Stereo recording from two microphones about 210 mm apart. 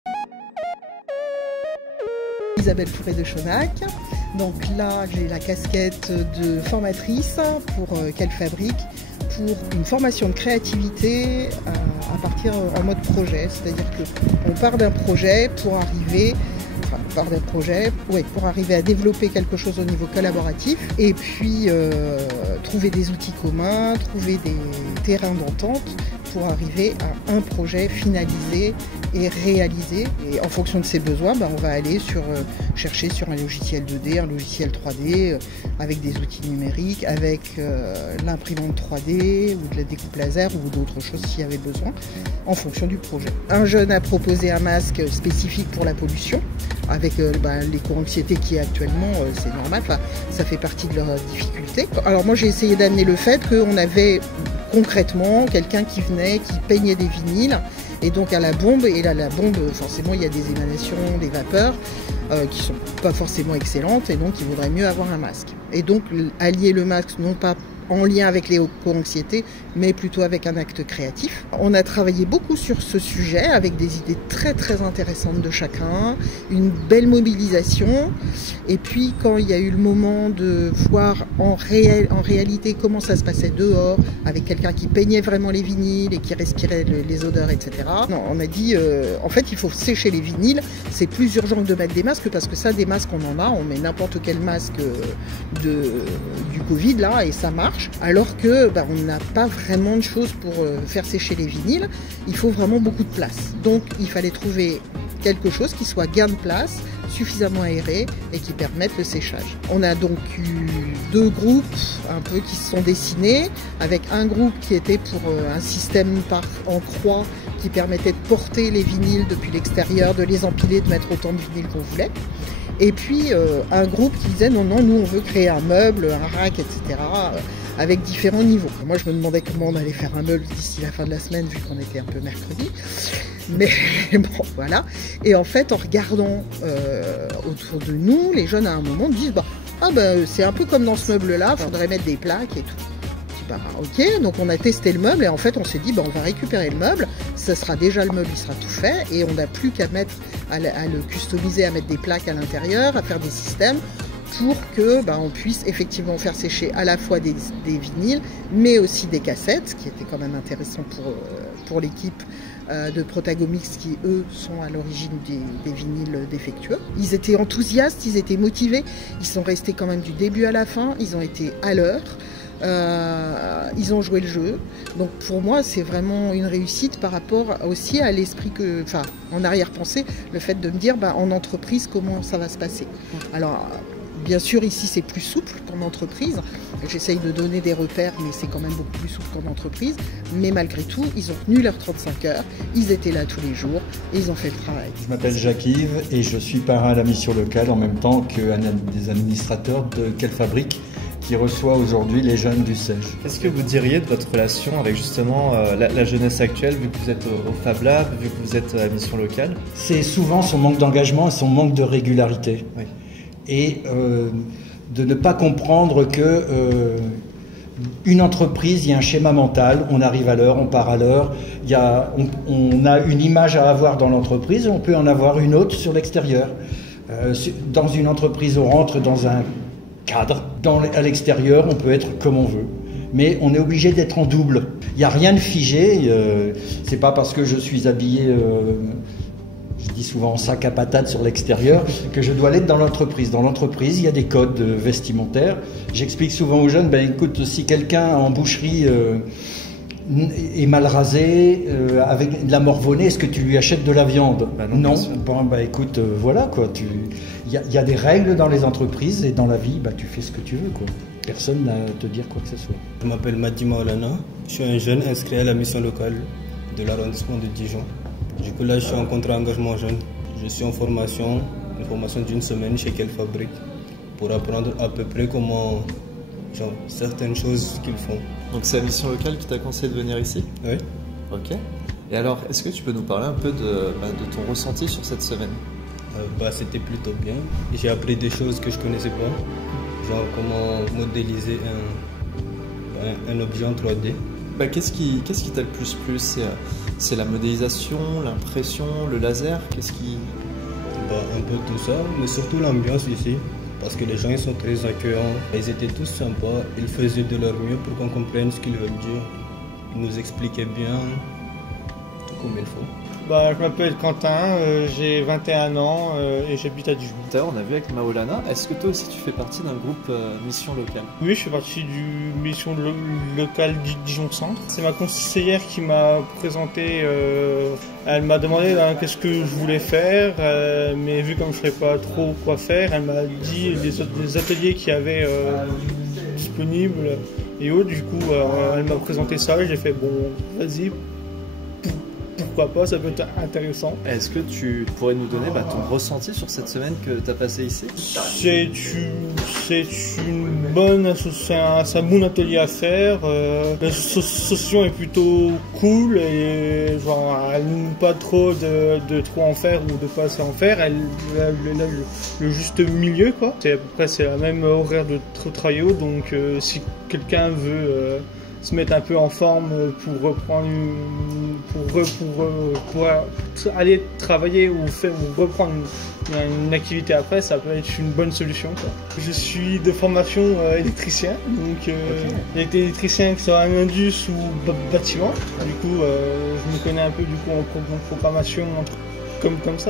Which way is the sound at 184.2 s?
50° left (ahead or behind).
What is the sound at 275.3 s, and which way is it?
Speech, 40° left (ahead or behind).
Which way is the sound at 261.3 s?
40° left (ahead or behind).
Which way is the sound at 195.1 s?
40° left (ahead or behind).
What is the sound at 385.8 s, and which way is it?
Speech, 40° left (ahead or behind).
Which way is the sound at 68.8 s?
45° left (ahead or behind).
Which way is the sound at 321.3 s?
40° left (ahead or behind).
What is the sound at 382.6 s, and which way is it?
Speech, 45° left (ahead or behind).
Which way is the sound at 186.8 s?
50° left (ahead or behind).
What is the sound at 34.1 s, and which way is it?
Speech, 45° left (ahead or behind).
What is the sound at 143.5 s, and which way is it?
Speech, 50° left (ahead or behind).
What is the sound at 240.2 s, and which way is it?
Speech, 40° left (ahead or behind).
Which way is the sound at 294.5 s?
30° right (ahead or behind).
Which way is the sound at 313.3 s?
45° left (ahead or behind).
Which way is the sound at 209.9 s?
40° left (ahead or behind).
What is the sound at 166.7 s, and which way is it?
Speech, 50° left (ahead or behind).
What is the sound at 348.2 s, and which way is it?
Speech, 40° left (ahead or behind).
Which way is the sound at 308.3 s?
45° left (ahead or behind).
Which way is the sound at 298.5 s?
30° right (ahead or behind).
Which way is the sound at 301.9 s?
45° left (ahead or behind).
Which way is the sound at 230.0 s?
40° left (ahead or behind).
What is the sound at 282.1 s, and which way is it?
Speech, 25° right (ahead or behind).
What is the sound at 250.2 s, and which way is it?
Speech, 40° left (ahead or behind).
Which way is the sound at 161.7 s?
45° left (ahead or behind).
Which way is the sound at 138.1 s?
50° left (ahead or behind).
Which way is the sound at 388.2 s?
40° left (ahead or behind).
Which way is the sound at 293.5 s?
45° left (ahead or behind).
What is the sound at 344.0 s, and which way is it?
Speech, 40° right (ahead or behind).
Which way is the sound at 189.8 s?
50° left (ahead or behind).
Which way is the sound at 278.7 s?
30° right (ahead or behind).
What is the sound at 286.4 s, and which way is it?
Speech, 45° left (ahead or behind).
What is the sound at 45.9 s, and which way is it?
Speech, 45° left (ahead or behind).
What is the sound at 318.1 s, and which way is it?
Speech, 30° right (ahead or behind).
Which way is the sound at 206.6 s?
50° right (ahead or behind).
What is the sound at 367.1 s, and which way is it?
Speech, 45° left (ahead or behind).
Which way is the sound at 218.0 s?
35° left (ahead or behind).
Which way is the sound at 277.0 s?
40° left (ahead or behind).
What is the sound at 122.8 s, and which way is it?
Speech, 50° left (ahead or behind).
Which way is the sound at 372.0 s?
45° left (ahead or behind).